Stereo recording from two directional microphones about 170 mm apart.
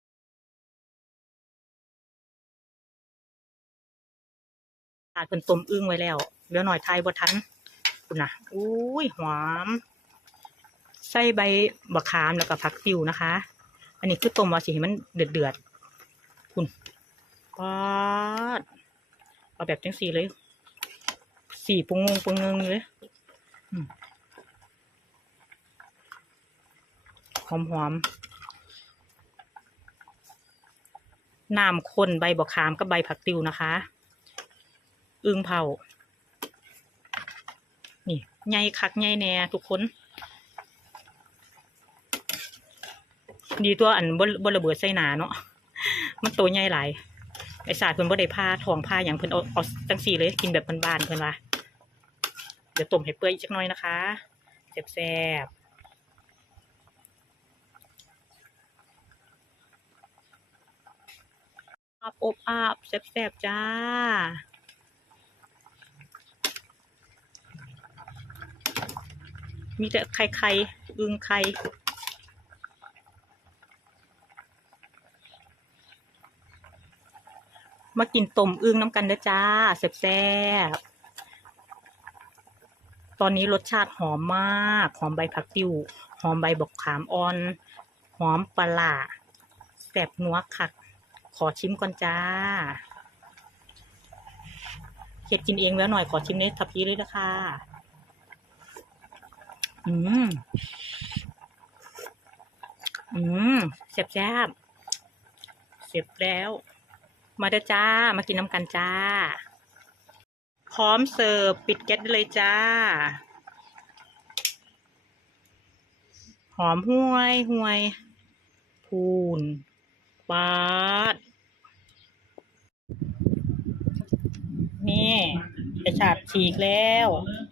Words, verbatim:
อาเป็นต้มอึ้งไว้แล้วเดี๋ยวหน่อยไทยบ่ทันคุณนะอุ้ยหอมใส่ใบมะขามแล้วก็ผักติ้วนะคะอันนี้คือต้มว่าสิให้มันเดือดเดือดคุณก็เอาแบบจังสีเลยสี่ปุงงปุงเงิงเลยหอมหอมน้ำข้นใบมะขามกับใบผักติ้วนะคะอึ่งเผานี่ใหญ่คักใหญ่แน่ทุกคนดีตัวอันบนระเบิดใส่หนาเนาะมันตัวใหญ่หลายไอสาดเพิ่นบ่ได้ผ้าทองผ้าอย่างเพิ่นเอาเอาจังสีเลยกินแบบบานๆเพิ่นว่าเดี๋ยวต้มให้เปื่อยอีกสักหน่อยนะคะแซ่บๆอบอบอาบแซ่บๆจ้ามีแต่ไข่ไข่อึ่งไข่มากินต้มอึ่งน้ำกันเด้อจ้าแซ่บๆตอนนี้รสชาติหอมมากหอมใบผักติ้วหอมใบบักขามอ่อนหอมปลาร้าแซ่บนัวคักขอชิมก่อนจ้าเฮ็ดกินเองแล้วหน่อยขอชิมในทัพพีเลยนะคะอืมอืมแซ่บแซ่บเสร็จแล้วมาเด้อจ้ามากินน้ำกันจ้าพร้อมเสิร์ฟปิดแก๊สได้เลยจ้าหอมห้วยห้วยพูนปาดนี่จะฉาบฉีกแล้ว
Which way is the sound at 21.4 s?
10° right (ahead or behind).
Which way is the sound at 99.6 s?
25° right (ahead or behind).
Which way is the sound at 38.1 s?
5° right (ahead or behind).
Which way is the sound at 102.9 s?
20° right (ahead or behind).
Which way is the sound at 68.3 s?
20° right (ahead or behind).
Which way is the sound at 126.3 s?
5° right (ahead or behind).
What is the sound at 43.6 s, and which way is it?
Speech, 5° right (ahead or behind).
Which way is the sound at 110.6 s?
20° right (ahead or behind).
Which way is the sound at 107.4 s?
10° right (ahead or behind).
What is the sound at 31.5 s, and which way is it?
Speech, 5° right (ahead or behind).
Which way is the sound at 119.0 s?
5° right (ahead or behind).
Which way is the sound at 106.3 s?
10° right (ahead or behind).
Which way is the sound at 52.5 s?
5° right (ahead or behind).